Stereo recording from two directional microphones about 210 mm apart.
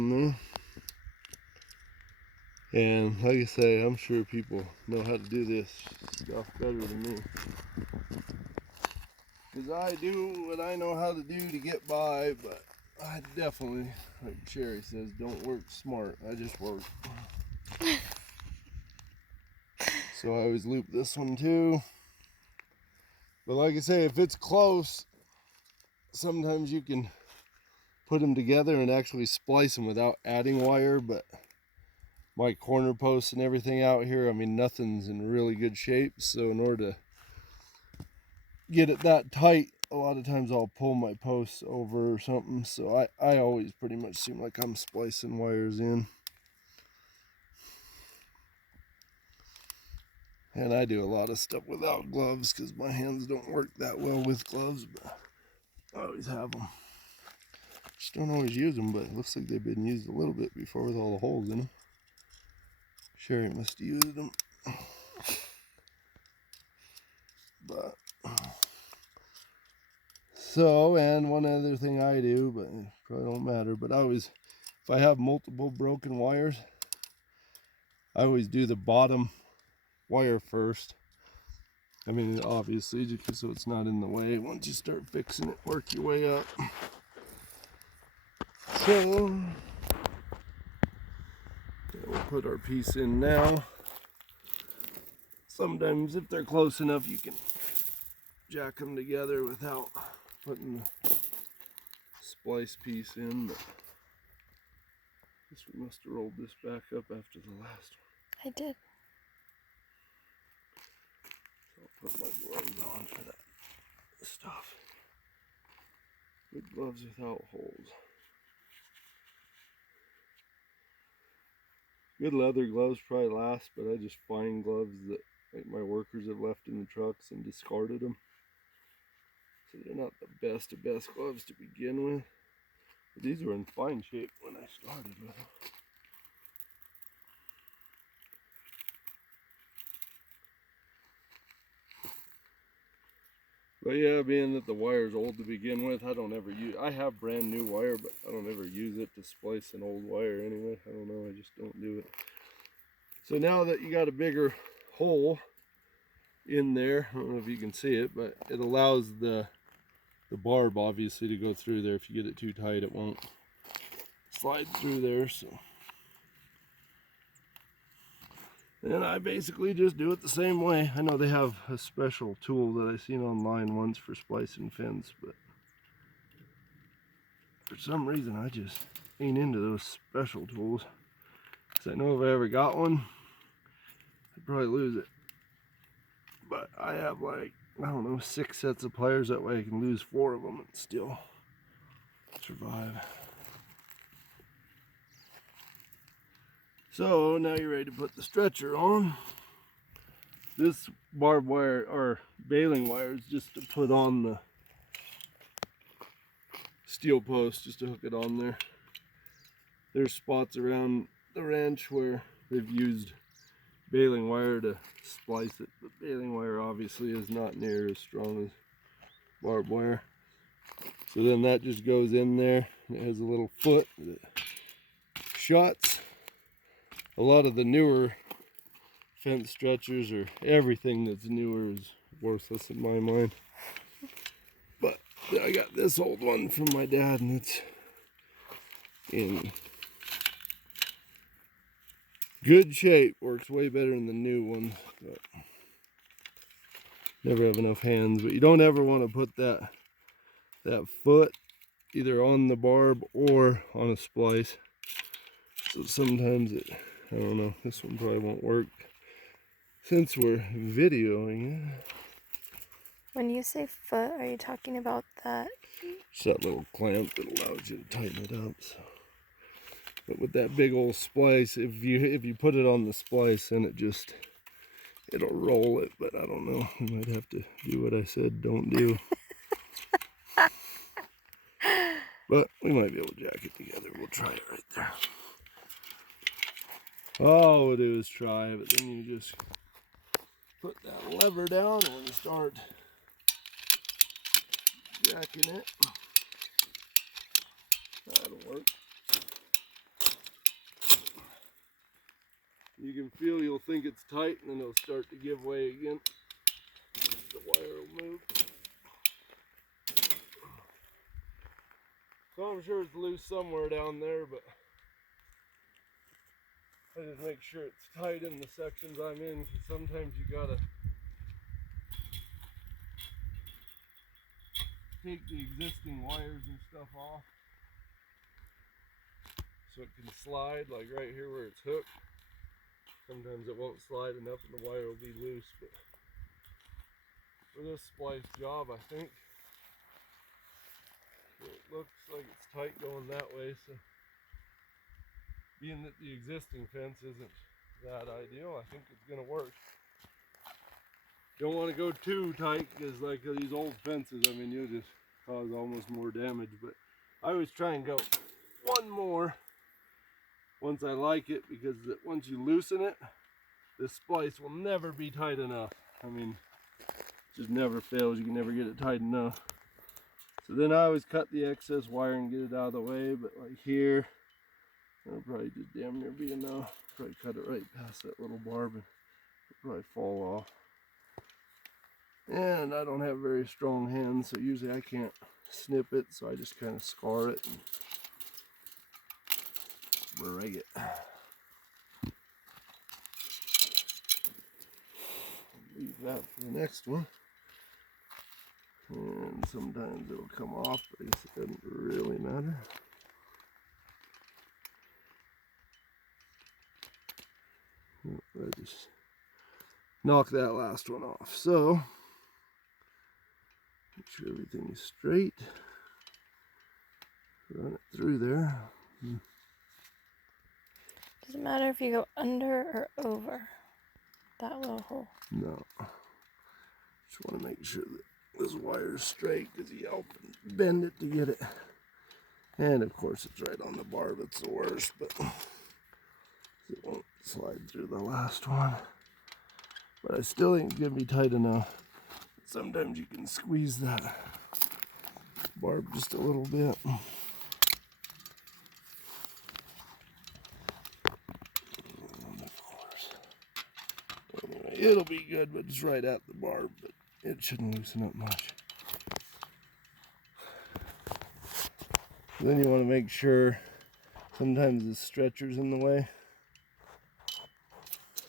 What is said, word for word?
And like I say, I'm sure people know how to do this stuff better than me, because I do what I know how to do to get by, but I definitely, like Sherry says, don't work smart. I just work. So I always loop this one too. But like I say, if it's close, sometimes you can put them together and actually splice them without adding wire. But my corner posts and everything out here, I mean, nothing's in really good shape. So in order to get it that tight, a lot of times I'll pull my posts over or something. So I, I always pretty much seem like I'm splicing wires in. And I do a lot of stuff without gloves because my hands don't work that well with gloves, but I always have them. Just don't always use them, but it looks like they've been used a little bit before with all the holes in them. Sherry must have used them. But so, and one other thing I do, but it probably don't matter, but I always, if I have multiple broken wires, I always do the bottom wire first. I mean, obviously, just so it's not in the way. Once you start fixing it, work your way up. So yeah, we'll put our piece in now. Sometimes if they're close enough, you can jack them together without putting the splice piece in, but I guess we must have rolled this back up after the last one. I did. I'll put my gloves on for that stuff. Good gloves without holes. Good leather gloves probably last, but I just find gloves that like my workers have left in the trucks and discarded them. So they're not the best of best gloves to begin with. But these were in fine shape when I started with them. But yeah, being that the wire's old to begin with, I don't ever use, I have brand new wire, but I don't ever use it to splice an old wire anyway. I don't know, I just don't do it. So now that you got a bigger hole in there, I don't know if you can see it, but it allows the, the barb obviously to go through there. If you get it too tight, it won't slide through there. So, and I basically just do it the same way. I know they have a special tool that I seen online once for splicing fins, but for some reason I just ain't into those special tools. Because I know if I ever got one, I'd probably lose it. But I have like, I don't know, six sets of pliers. That way I can lose four of them and still survive. So now you're ready to put the stretcher on. This barbed wire or baling wire is just to put on the steel post, just to hook it on there. There's spots around the ranch where they've used baling wire to splice it, but baling wire obviously is not near as strong as barbed wire. So then that just goes in there. It has a little foot that shuts. A lot of the newer fence stretchers, or everything that's newer, is worthless in my mind. But I got this old one from my dad, and it's in good shape. Works way better than the new one. But never have enough hands. But you don't ever want to put that that foot either on the barb or on a splice. So sometimes it, I don't know, this one probably won't work since we're videoing it. When you say foot, are you talking about that? It's that little clamp that allows you to tighten it up. So. But with that big old splice, if you if you put it on the splice, then it just, it'll roll it. But I don't know, you might have to do what I said don't do. But we might be able to jack it together. We'll try it right there. All we'll do is try, but then you just put that lever down and start jacking it. That'll work. You can feel, you'll think it's tight, and then it'll start to give way again. The wire will move. So I'm sure it's loose somewhere down there, but I just make sure it's tight in the sections I'm in, because sometimes you gotta take the existing wires and stuff off so it can slide, like right here where it's hooked. Sometimes it won't slide enough and the wire will be loose, but for this splice job, I think it looks like it's tight going that way. So being that the existing fence isn't that ideal, I think it's going to work. Don't want to go too tight, because like these old fences, I mean, you'll just cause almost more damage. But I always try and go one more once I like it, because once you loosen it, this splice will never be tight enough. I mean, it just never fails. You can never get it tight enough. So then I always cut the excess wire and get it out of the way. But like here, that'll probably just damn near be enough. Probably cut it right past that little barb and it'll probably fall off. And I don't have very strong hands, so usually I can't snip it, so I just kind of scar it and break it. Leave that for the next one. And sometimes it'll come off, but I guess it doesn't really matter. I just knock that last one off. So make sure everything is straight. Run it through there. Hmm. Does it matter if you go under or over that little hole? No. Just want to make sure that this wire is straight, because you help bend it to get it. And of course it's right on the barb. It's the worst, but it won't slide through the last one. But I still think it's going to be tight enough. Sometimes you can squeeze that barb just a little bit. It'll be good, but it's right at the barb, but it shouldn't loosen up much. Then you want to make sure, sometimes the stretcher's in the way.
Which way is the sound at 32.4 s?
50° left (ahead or behind).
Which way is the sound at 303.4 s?
15° left (ahead or behind).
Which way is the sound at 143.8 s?
15° left (ahead or behind).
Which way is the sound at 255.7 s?
50° left (ahead or behind).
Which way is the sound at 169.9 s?
10° left (ahead or behind).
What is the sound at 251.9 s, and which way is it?
Speech, 50° left (ahead or behind).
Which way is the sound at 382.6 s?
15° left (ahead or behind).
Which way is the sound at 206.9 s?
20° left (ahead or behind).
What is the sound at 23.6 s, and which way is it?
Speech, 45° left (ahead or behind).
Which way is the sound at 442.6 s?
15° left (ahead or behind).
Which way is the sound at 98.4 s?
15° left (ahead or behind).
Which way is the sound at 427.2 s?
25° left (ahead or behind).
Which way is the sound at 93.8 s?
30° right (ahead or behind).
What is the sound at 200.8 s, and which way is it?
Speech, 10° left (ahead or behind).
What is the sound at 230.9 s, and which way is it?
Speech, 30° left (ahead or behind).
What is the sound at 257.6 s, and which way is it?
Speech, 50° left (ahead or behind).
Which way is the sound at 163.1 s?
25° right (ahead or behind).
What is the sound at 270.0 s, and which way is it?
Speech, 45° left (ahead or behind).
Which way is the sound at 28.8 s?
50° left (ahead or behind).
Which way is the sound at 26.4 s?
45° left (ahead or behind).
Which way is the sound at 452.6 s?
25° left (ahead or behind).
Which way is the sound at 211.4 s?
20° left (ahead or behind).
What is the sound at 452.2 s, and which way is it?
Dog, 35° left (ahead or behind).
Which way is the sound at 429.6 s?
20° left (ahead or behind).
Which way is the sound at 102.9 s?
20° left (ahead or behind).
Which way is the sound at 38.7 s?
35° left (ahead or behind).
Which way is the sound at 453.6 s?
Centre (ahead or behind).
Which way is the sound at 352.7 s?
45° right (ahead or behind).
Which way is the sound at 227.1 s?
50° left (ahead or behind).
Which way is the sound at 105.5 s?
20° left (ahead or behind).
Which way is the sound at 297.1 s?
Centre (ahead or behind).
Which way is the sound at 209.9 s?
20° left (ahead or behind).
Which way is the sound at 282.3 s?
40° left (ahead or behind).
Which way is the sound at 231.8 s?
40° left (ahead or behind).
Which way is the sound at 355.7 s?
45° right (ahead or behind).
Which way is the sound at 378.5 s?
15° left (ahead or behind).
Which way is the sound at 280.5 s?
50° left (ahead or behind).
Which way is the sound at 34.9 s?
60° left (ahead or behind).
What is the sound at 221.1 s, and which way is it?
Speech, 30° left (ahead or behind).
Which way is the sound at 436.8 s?
20° left (ahead or behind).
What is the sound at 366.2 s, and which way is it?
Crumpling, 45° right (ahead or behind).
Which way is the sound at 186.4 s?
5° left (ahead or behind).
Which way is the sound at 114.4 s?
10° left (ahead or behind).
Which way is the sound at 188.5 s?
10° left (ahead or behind).